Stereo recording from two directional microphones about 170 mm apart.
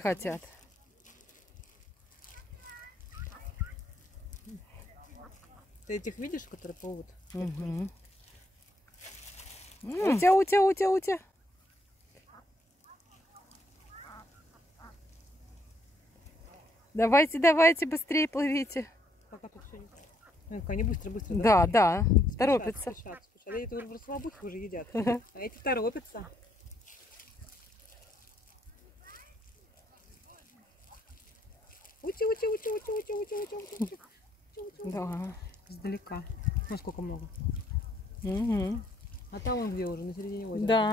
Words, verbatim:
хотят. Ты этих видишь, которые плывут? Угу. Утя, утя, утя, утя. Давайте, давайте, быстрее плывите. Пока тут все не... Они быстро-быстро. Да, да, да, торопятся. Спешат, спешат. А эти уже в расслабухе уже едят, а эти торопятся. Утя, утя, утя, утя, утя, утя, утя, утя, утя. Да. Издалека. Ну, сколько много. Угу. А там он где уже, на середине озера? Да.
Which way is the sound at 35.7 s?
70° left (ahead or behind).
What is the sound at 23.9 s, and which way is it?
Speech, 55° left (ahead or behind).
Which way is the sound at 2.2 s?
55° left (ahead or behind).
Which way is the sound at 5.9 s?
45° left (ahead or behind).